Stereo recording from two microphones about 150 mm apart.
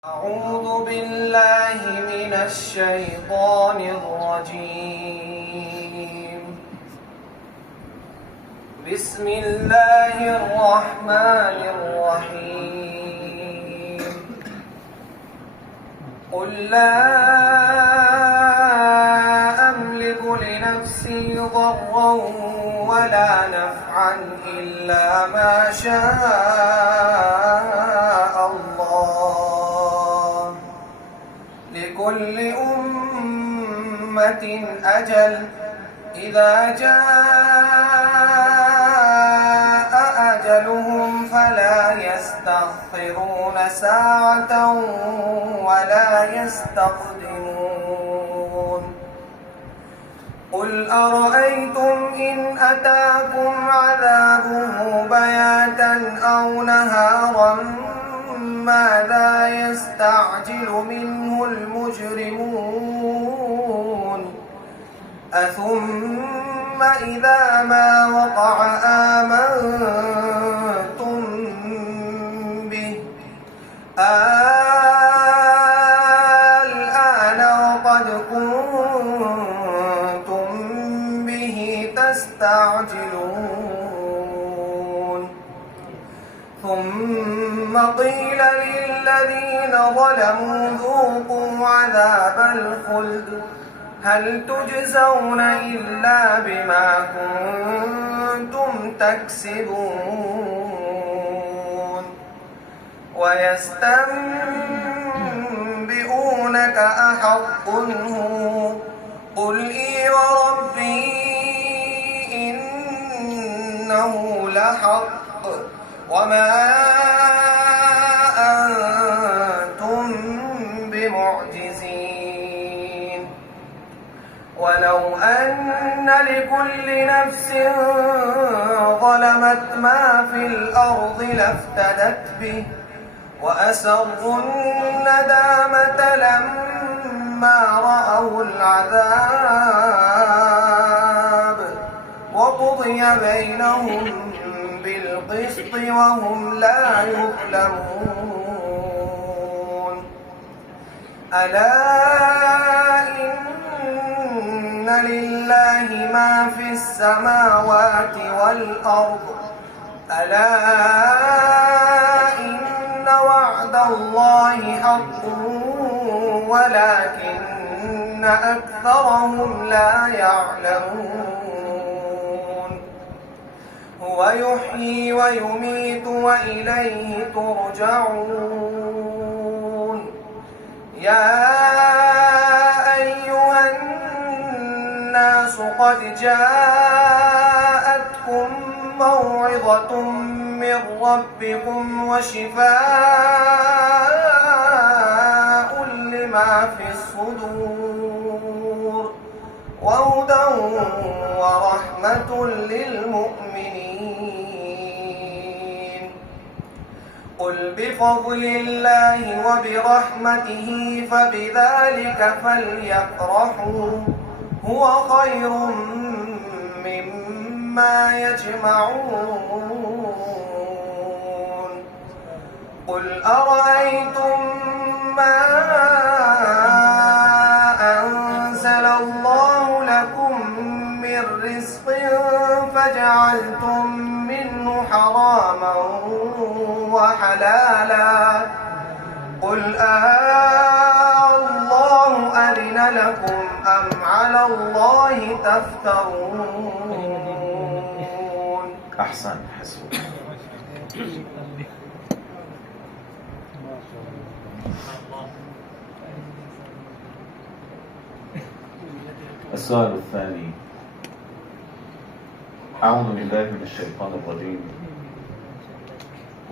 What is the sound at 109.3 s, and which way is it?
Music, 40° right (ahead or behind).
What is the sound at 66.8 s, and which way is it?
Mantra, 20° left (ahead or behind).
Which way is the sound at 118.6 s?
40° right (ahead or behind).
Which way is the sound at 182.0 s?
15° left (ahead or behind).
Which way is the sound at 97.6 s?
10° left (ahead or behind).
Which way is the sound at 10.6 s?
10° left (ahead or behind).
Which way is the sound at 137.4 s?
20° left (ahead or behind).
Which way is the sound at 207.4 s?
25° left (ahead or behind).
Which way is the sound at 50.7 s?
15° left (ahead or behind).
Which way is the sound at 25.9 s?
20° left (ahead or behind).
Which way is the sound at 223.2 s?
20° left (ahead or behind).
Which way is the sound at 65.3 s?
20° left (ahead or behind).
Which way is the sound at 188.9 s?
15° left (ahead or behind).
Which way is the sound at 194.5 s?
20° left (ahead or behind).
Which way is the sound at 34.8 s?
25° left (ahead or behind).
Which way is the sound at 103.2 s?
10° right (ahead or behind).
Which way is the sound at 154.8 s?
20° left (ahead or behind).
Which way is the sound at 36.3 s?
25° left (ahead or behind).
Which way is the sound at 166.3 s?
15° left (ahead or behind).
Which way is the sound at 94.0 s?
15° left (ahead or behind).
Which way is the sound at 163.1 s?
20° left (ahead or behind).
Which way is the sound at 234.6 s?
20° left (ahead or behind).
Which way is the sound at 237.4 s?
20° left (ahead or behind).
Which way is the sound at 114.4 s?
55° right (ahead or behind).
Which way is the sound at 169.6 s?
15° left (ahead or behind).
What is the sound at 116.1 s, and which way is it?
Music, 65° right (ahead or behind).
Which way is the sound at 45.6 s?
25° left (ahead or behind).